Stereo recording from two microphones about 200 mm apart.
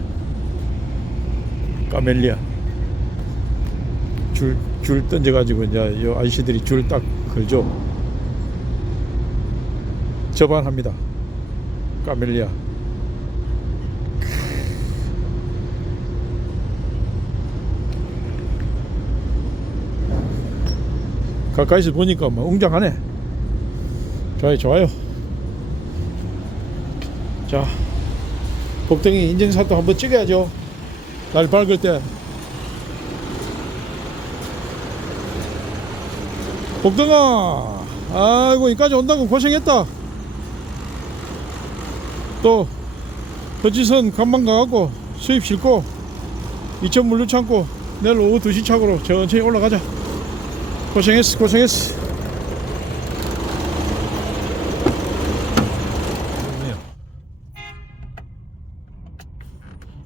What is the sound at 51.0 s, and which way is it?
Speech, 35° right (ahead or behind).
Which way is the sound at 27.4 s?
10° right (ahead or behind).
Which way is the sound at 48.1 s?
45° right (ahead or behind).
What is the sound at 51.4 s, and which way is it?
Speech, 15° right (ahead or behind).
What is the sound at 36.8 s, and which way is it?
A man's voice, 25° right (ahead or behind).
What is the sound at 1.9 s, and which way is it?
Speech, 10° right (ahead or behind).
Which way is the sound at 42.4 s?
25° right (ahead or behind).